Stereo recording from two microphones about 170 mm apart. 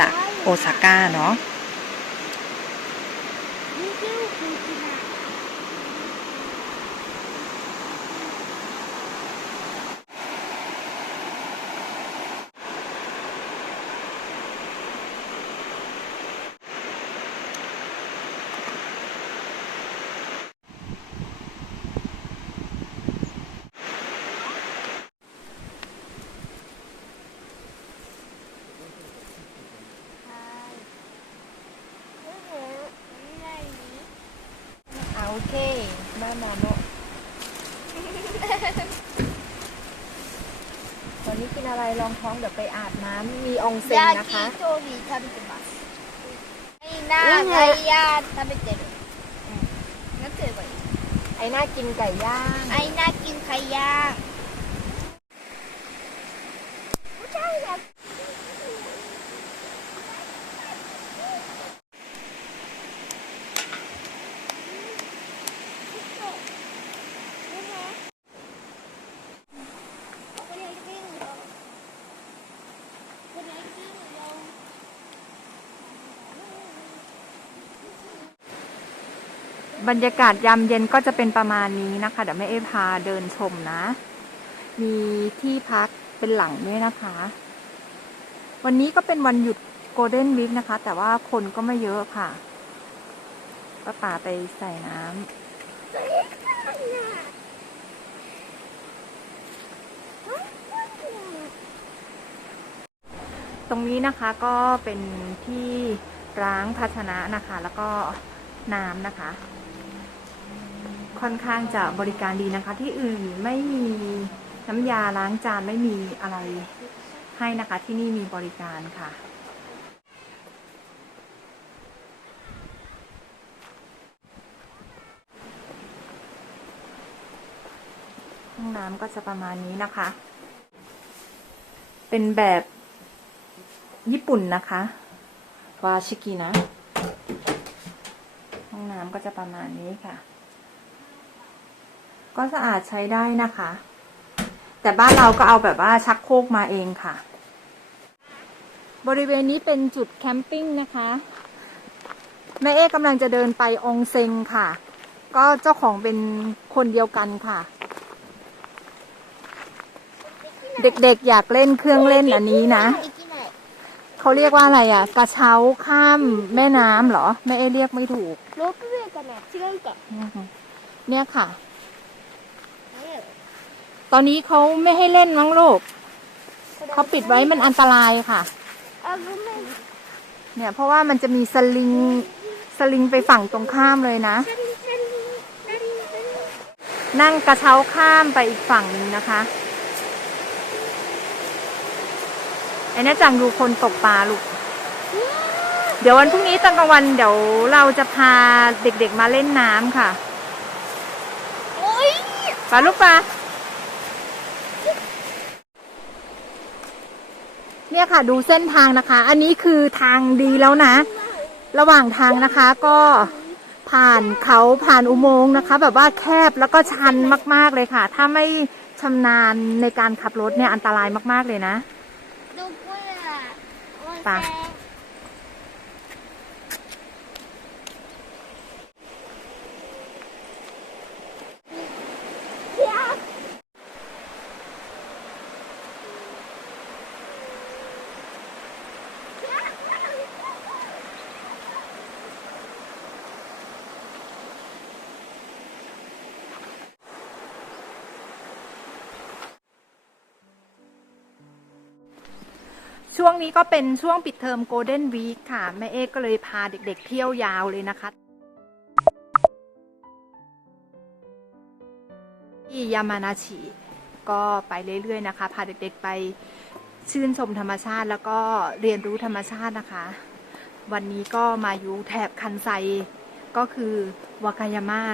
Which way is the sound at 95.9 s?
50° right (ahead or behind).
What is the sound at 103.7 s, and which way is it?
Speech, 10° right (ahead or behind).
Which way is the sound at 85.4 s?
25° left (ahead or behind).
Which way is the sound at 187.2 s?
10° right (ahead or behind).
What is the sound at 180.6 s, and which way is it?
Speech, 20° right (ahead or behind).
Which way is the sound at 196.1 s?
5° right (ahead or behind).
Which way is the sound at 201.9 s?
Centre (ahead or behind).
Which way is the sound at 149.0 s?
20° right (ahead or behind).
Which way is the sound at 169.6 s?
40° right (ahead or behind).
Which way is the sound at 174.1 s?
30° right (ahead or behind).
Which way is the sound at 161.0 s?
20° right (ahead or behind).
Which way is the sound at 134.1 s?
15° right (ahead or behind).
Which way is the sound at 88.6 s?
25° left (ahead or behind).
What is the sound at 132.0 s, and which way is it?
A woman's voice, 10° right (ahead or behind).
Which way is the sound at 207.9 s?
20° right (ahead or behind).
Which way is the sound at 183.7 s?
20° right (ahead or behind).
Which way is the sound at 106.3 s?
5° right (ahead or behind).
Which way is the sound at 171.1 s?
25° right (ahead or behind).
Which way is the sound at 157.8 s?
Centre (ahead or behind).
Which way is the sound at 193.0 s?
10° right (ahead or behind).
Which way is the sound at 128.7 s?
15° right (ahead or behind).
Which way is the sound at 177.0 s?
30° right (ahead or behind).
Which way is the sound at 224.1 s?
10° right (ahead or behind).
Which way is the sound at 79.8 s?
10° left (ahead or behind).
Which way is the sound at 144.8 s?
20° right (ahead or behind).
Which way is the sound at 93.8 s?
15° left (ahead or behind).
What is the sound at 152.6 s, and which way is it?
Speech, 20° right (ahead or behind).